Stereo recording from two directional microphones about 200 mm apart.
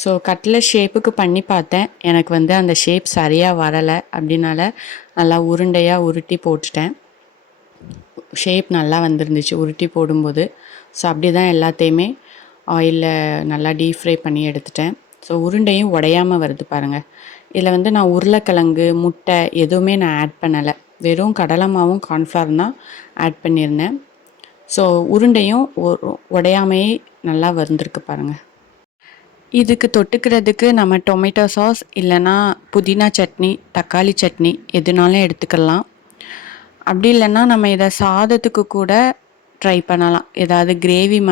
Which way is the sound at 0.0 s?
35° left (ahead or behind).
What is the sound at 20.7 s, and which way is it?
Speech, 35° left (ahead or behind).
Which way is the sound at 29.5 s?
45° left (ahead or behind).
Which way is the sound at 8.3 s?
35° left (ahead or behind).